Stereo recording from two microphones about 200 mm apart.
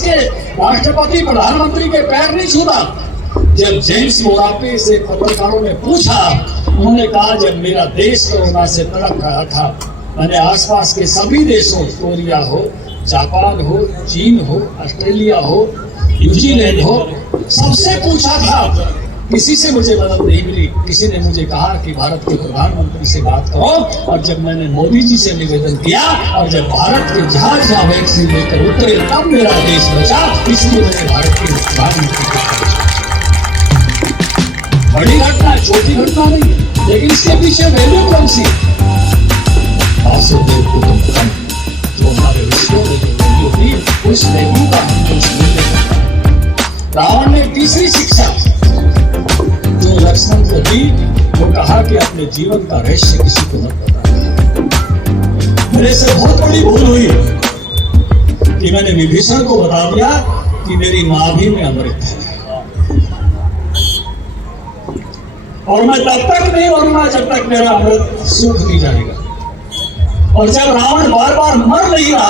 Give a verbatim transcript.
राष्ट्रपति प्रधानमंत्री के पैर नहीं छूता। जब जेम्स मोरापे से पत्रकारों ने पूछा, उन्होंने कहा जब मेरा देश कोरोना से तड़प रहा था, मैंने आसपास के सभी देशों, कोरिया हो, जापान हो, चीन हो, ऑस्ट्रेलिया हो, न्यूजीलैंड हो, सबसे पूछा था, किसी से मुझे मदद नहीं मिली। किसी ने मुझे कहा कि भारत के प्रधानमंत्री से बात करो, और जब मैंने मोदी जी से निवेदन किया और जब भारत के जहाज या वैक्सीन लेकर उतरे तब मेरा देश बचा, इसलिए मैंने भारत के प्रधानमंत्री को पूछा। बड़ी घटना, छोटी घटना नहीं, लेकिन इसके पीछे वैल्यू कौन सी? वासुदेव कुटुंबकम, जो हमारे ऋषियों ने जो वैल्यू दी, उस वैल्यू का हमको मूल्य। रावण ने तीसरी शिक्षा जो लक्ष्मण को दी, वो कहा कि अपने जीवन का रहस्य किसी को मत बताना। मेरे से बहुत बड़ी भूल हुई कि मैंने विभीषण को बता दिया कि मेरी मां भी में अमृत है, और मैं तब तक नहीं मरूंगा जब तक मेरा अमृत सूख नहीं जाएगा। और जब रावण बार बार मर नहीं रहा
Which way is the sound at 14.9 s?
70° left (ahead or behind).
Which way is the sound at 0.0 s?
70° left (ahead or behind).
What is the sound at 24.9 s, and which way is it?
Speech, 70° left (ahead or behind).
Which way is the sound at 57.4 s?
Centre (ahead or behind).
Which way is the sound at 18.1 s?
70° left (ahead or behind).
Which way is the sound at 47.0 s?
70° left (ahead or behind).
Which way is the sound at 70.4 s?
70° left (ahead or behind).